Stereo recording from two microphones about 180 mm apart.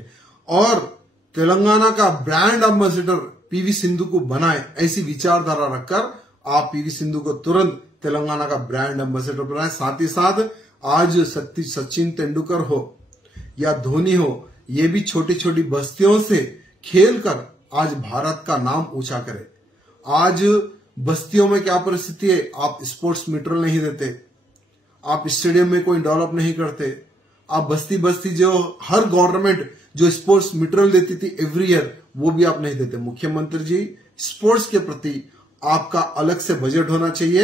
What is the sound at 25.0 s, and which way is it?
A man's voice, centre (ahead or behind).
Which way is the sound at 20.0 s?
5° left (ahead or behind).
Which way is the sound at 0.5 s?
Centre (ahead or behind).